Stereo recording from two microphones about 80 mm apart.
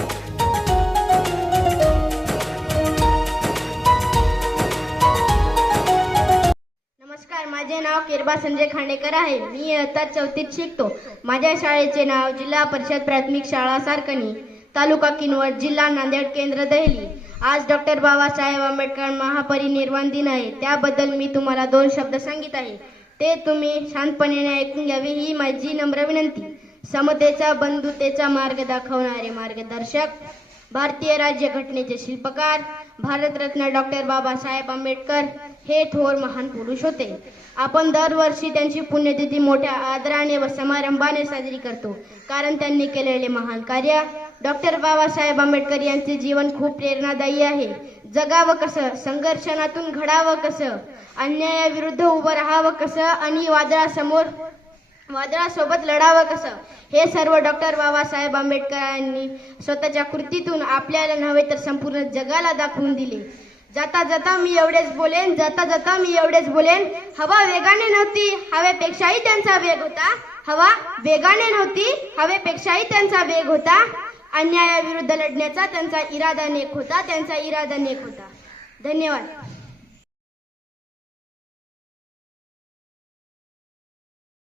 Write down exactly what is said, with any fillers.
नमस्कार, माझे नाव किरबा संजय खांडेकर आहे. मी इयत्ता चौथीत शिकतो. माझ्या शाळेचे नाव जिल्हा परिषद प्राथमिक शाळा सारकणी, तालुका किनवट, जिल्हा नांदेड, केंद्र दहली. आज डॉक्टर बाबासाहेब आंबेडकर महापरिनिर्वाण दिन आहे. त्याबद्दल मी तुम्हाला दोन शब्द सांगित आहे, ते तुम्ही शांतपणे ऐकून घ्यावे ही माझी नम्र विनंती. समतेचा बंधुतेचा मार्ग दाखवणारे मार्गदर्शक, भारतीय राज्यघटनेचे शिल्पकार, भारतरत्न डॉक्टर बाबासाहेब आंबेडकर हे थोर महान पुरुष होते. आपण दरवर्षी त्यांची पुण्यतिथी मोठ्या आदराने व समारंभाने साजरी करतो, कारण त्यांनी केलेले महान कार्य. डॉक्टर बाबासाहेब आंबेडकर यांचे जीवन खूप प्रेरणादायी आहे. जगावं कसं, संघर्षातून घडावं कसं, अन्यायाविरुद्ध उभं राहावं कसं आणि वादळासमोर वादळासोबत लढावं कसं, हे सर्व डॉक्टर बाबासाहेब आंबेडकरांनी स्वतःच्या कृतीतून आपल्याला नव्हे तर संपूर्ण जगाला दाखवून दिले. जाता जाता मी एवढेच बोलेन जाता जाता मी एवढेच बोलेन हवा वेगाने नव्हती, हवेपेक्षाही त्यांचा वेग होता. हवा वेगाने नव्हती, हवेपेक्षाही त्यांचा वेग होता. अन्यायाविरुद्ध लढण्याचा त्यांचा इरादा नेक होता. त्यांचा इरादा नेक होता. धन्यवाद.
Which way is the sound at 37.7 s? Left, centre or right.
Centre.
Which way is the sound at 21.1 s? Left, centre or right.
Centre.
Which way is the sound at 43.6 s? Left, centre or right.
Centre.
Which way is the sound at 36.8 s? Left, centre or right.
Centre.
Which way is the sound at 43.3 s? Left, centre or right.
Centre.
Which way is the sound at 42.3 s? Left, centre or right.
Centre.